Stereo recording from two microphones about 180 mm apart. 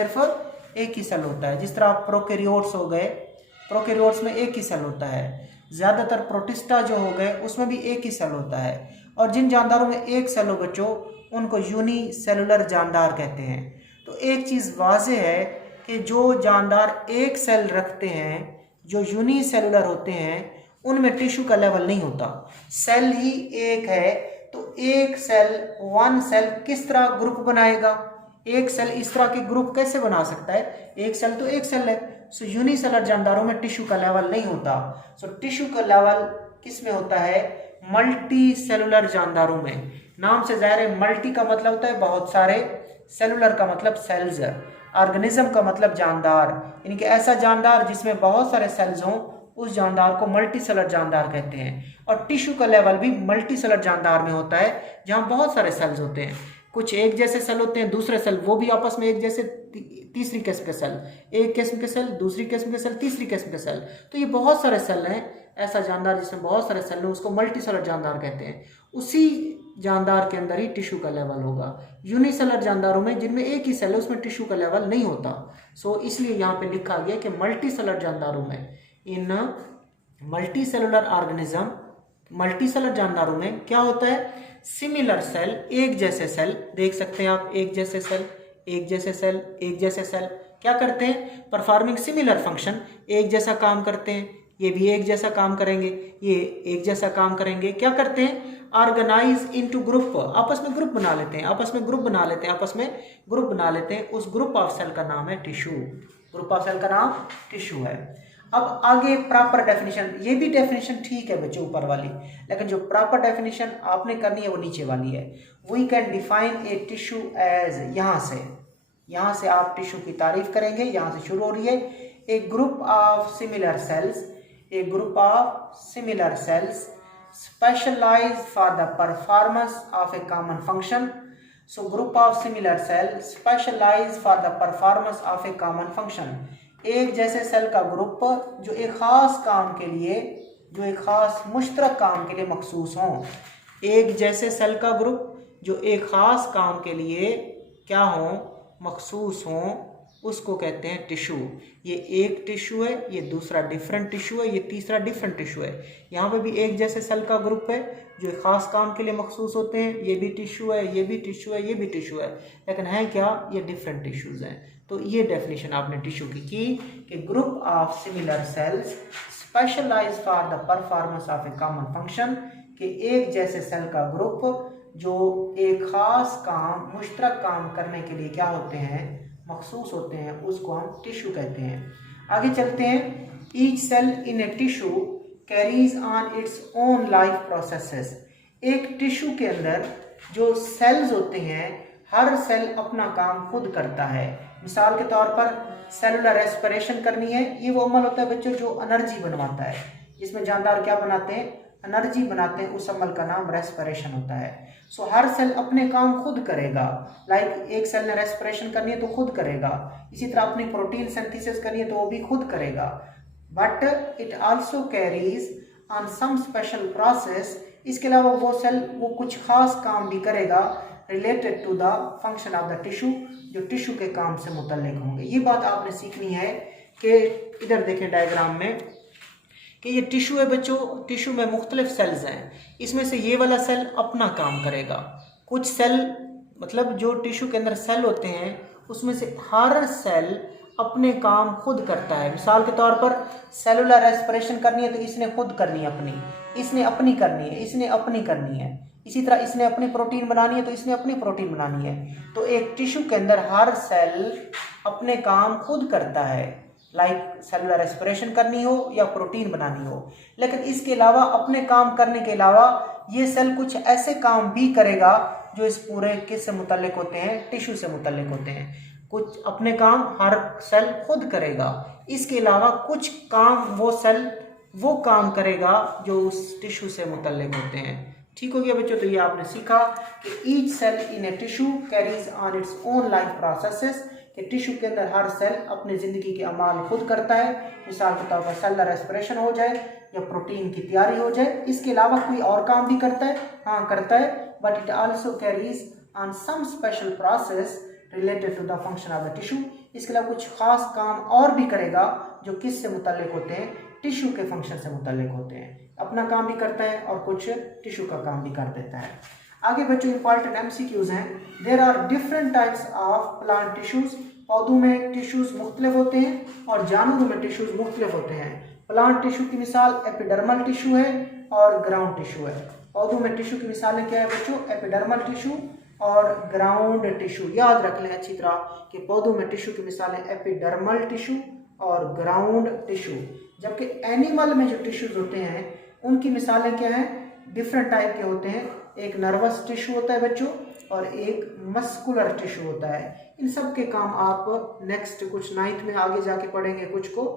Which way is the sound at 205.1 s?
40° left (ahead or behind).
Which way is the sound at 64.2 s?
45° left (ahead or behind).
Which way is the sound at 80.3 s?
45° left (ahead or behind).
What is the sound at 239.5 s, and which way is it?
A woman's voice, 25° left (ahead or behind).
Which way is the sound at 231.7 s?
20° left (ahead or behind).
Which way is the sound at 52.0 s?
40° left (ahead or behind).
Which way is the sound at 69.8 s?
60° left (ahead or behind).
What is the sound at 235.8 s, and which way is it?
A woman's voice, 20° left (ahead or behind).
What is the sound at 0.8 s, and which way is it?
Speech, 40° left (ahead or behind).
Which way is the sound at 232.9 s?
50° left (ahead or behind).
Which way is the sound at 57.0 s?
35° left (ahead or behind).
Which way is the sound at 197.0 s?
40° left (ahead or behind).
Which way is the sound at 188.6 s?
40° left (ahead or behind).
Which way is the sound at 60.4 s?
45° left (ahead or behind).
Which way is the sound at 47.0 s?
40° left (ahead or behind).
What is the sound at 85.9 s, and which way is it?
A woman's voice, 40° left (ahead or behind).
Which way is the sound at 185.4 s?
45° left (ahead or behind).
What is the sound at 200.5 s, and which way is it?
Speech, 40° left (ahead or behind).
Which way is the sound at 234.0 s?
20° left (ahead or behind).